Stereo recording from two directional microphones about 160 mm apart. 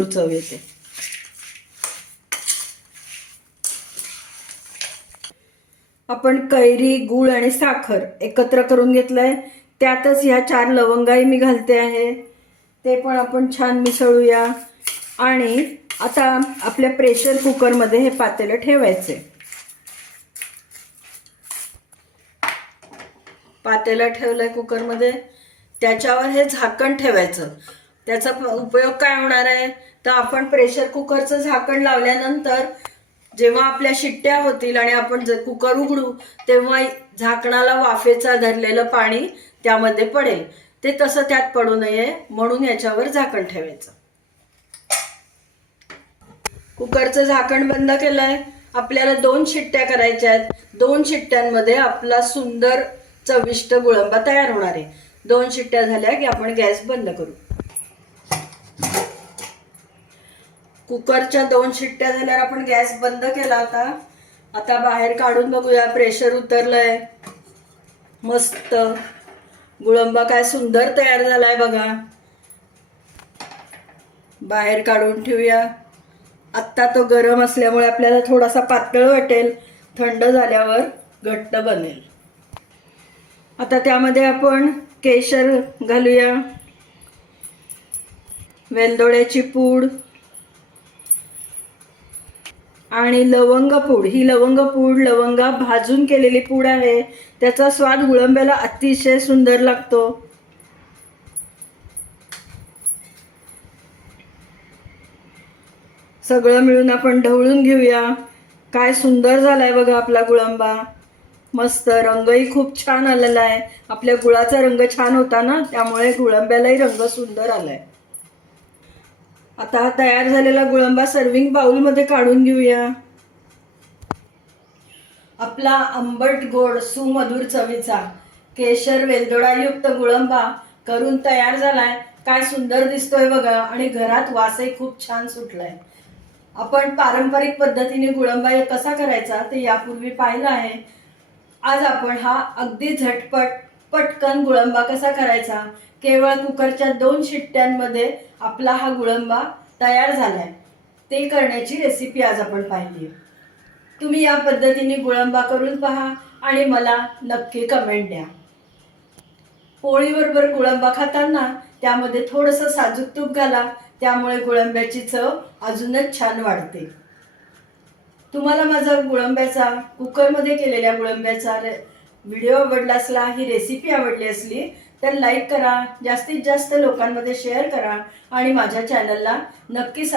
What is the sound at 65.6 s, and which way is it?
Speech, 90° left.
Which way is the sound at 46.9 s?
75° left (ahead or behind).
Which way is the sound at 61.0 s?
90° left.